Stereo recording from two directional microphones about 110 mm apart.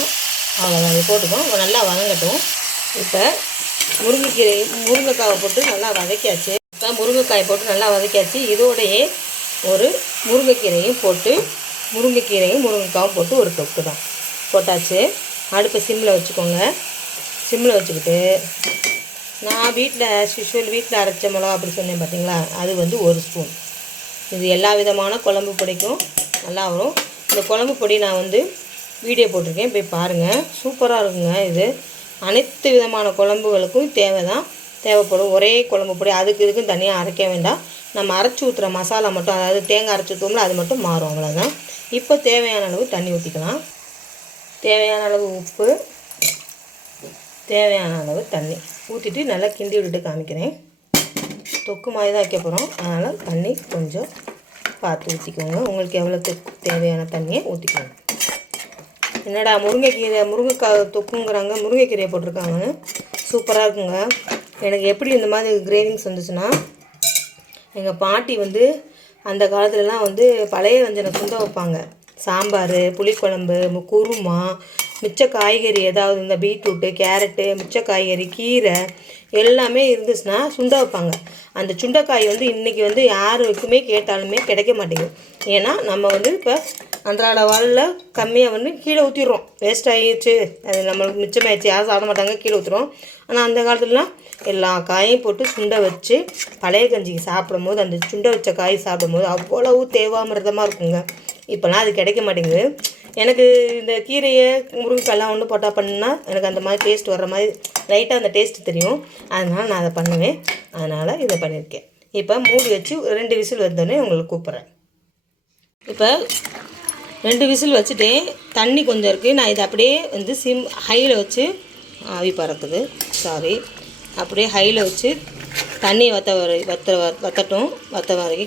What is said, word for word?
அவ்வளோதான், அது போட்டுக்கோம். இப்போ நல்லா வதங்கட்டும். இப்போ முருங்கைக்கீரை முருங்கைக்காயை போட்டு நல்லா வதக்கியாச்சு. இப்போ முருங்கைக்காயை போட்டு நல்லா வதக்கியாச்சு. இதோடையே ஒரு முருங்கைக்கீரையும் போட்டு முருங்கைக்கீரையும் முருங்கைக்காயும் போட்டு ஒரு தொக்கு தான் போட்டாச்சு. அடுப்பை சிம்மில் வச்சுக்கோங்க. சிம்மில் வச்சுக்கிட்டு நான் வீட்டில் யூஷுவல் வீட்டில் அரைச்ச மிளகா அப்படி சொன்னேன் பார்த்தீங்களா, அது வந்து ஒரு ஸ்பூன். இது எல்லா விதமான குழம்பு பொடிக்கும் நல்லா வரும். இந்த குழம்பு பொடி நான் வந்து வீடியோ போட்டிருக்கேன், போய் பாருங்கள். சூப்பராக இருக்குங்க. இது அனைத்து விதமான குழம்புகளுக்கும் தேவை தான் தேவைப்படும் ஒரே குழம்பு பொடி. அதுக்கு இதுக்கும் தனியாக அரைக்க வேண்டாம். நம்ம அரைச்சி ஊற்றுற மசாலா மட்டும், அதாவது தேங்காய் அரைச்சி ஊற்றுவோம்ல, அது மட்டும் மாறும், அவ்வளோதான். இப்போ தேவையான அளவு தண்ணி ஊற்றிக்கலாம். தேவையான அளவு உப்பு, தேவையான அளவு தண்ணி ஊற்றிட்டு நல்லா கிண்டி விட்டுட்டு காமிக்கிறேன். தொக்கு மாதிரி தான் வைக்க போகிறோம், அதனால் தண்ணி கொஞ்சம் பார்த்து ஊற்றிக்கோங்க. உங்களுக்கு எவ்வளோக்கு தேவையான தண்ணியை ஊற்றிக்கோங்க. என்னடா முருங்கைக்கீரை முருங்கைக்காய் தொக்குங்கிறாங்க, முருங்கைக்கீரையை போட்டிருக்காங்கன்னு. சூப்பராக இருக்குங்க. எனக்கு எப்படி இந்த மாதிரி கிரேவிங்ஸ் வந்துச்சுன்னா, எங்கள் பாட்டி வந்து அந்த காலத்துலலாம் வந்து பழைய வஞ்சனை சுண்ட வைப்பாங்க. சாம்பார், புளிக்குழம்பு, குருமா, மிச்ச காய்கறி ஏதாவது இந்த பீட்ரூட்டு, கேரட்டு, மிச்ச காய்கறி, கீரை எல்லாமே இருந்துச்சுன்னா சுண்ட வைப்பாங்க. அந்த சுண்டைக்காய் வந்து இன்றைக்கி வந்து யாருக்குமே கேட்டாலுமே கிடைக்க மாட்டேங்குது. ஏன்னா நம்ம வந்து இப்போ அன்றாட வாழ்வில் கம்மியாக வந்து கீழே ஊற்றிடுறோம். வேஸ்ட் ஆகிடுச்சு, அது நம்மளுக்கு மிச்சமாகிடுச்சு, யாரும் சாப்பிட மாட்டாங்க, கீழே ஊற்றுறோம். ஆனால் அந்த காலத்துலலாம் எல்லா காயும் போட்டு சுண்டை வச்சு பழைய கஞ்சிக்கு சாப்பிடும் போது, அந்த சுண்டை வச்ச காய் சாப்பிடும் போது அவ்வளவு தேவாமிரதமாக இருக்குங்க. இப்போலாம் அது கிடைக்க மாட்டேங்குது. எனக்கு இந்த கீரையை முருங்கைக்காயெல்லாம் ஒன்று போட்டால் பண்ணால் எனக்கு அந்த மாதிரி டேஸ்ட் வர்ற மாதிரி லைட்டாக அந்த டேஸ்ட் தெரியும். அதனால் நான் அதை பண்ணுவேன். அதனால் இதை பண்ணியிருக்கேன். இப்போ மூடி வச்சு ரெண்டு விசில் வந்தோடனே உங்களுக்கு கூப்பிட்றேன். இப்போ ரெண்டு விசில் வச்சுட்டேன். தண்ணி கொஞ்சம் இருக்குது. நான் இதை அப்படியே வந்து சிம் ஹையில் வச்சு ஆவி பறக்குது சாரி அப்படியே ஹையில் வச்சு தண்ணி வற்ற வர வற்ற வற்றட்டும். வற்ற வரைக்கும்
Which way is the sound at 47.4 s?
15° left (ahead or behind).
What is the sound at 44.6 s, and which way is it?
Speech, 15° left (ahead or behind).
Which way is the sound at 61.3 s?
20° left (ahead or behind).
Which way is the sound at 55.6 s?
15° left (ahead or behind).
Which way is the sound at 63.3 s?
20° left (ahead or behind).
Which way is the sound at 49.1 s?
20° left (ahead or behind).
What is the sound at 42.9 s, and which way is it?
Speech, 10° left (ahead or behind).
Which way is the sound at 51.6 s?
20° left (ahead or behind).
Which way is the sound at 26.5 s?
10° left (ahead or behind).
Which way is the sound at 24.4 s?
5° left (ahead or behind).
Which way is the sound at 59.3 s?
15° left (ahead or behind).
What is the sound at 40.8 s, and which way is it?
Speech, 20° left (ahead or behind).